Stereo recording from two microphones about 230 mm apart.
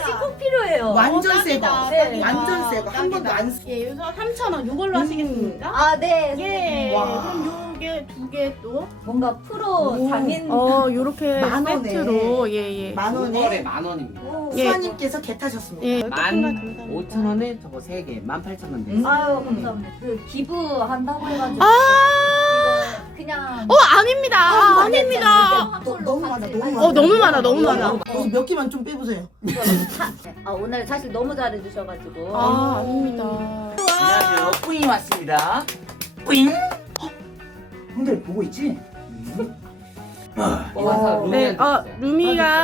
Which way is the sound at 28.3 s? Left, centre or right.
Centre.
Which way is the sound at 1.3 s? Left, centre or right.
Left.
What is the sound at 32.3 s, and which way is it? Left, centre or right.
Speech, left.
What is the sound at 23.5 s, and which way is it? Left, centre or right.
Speech, centre.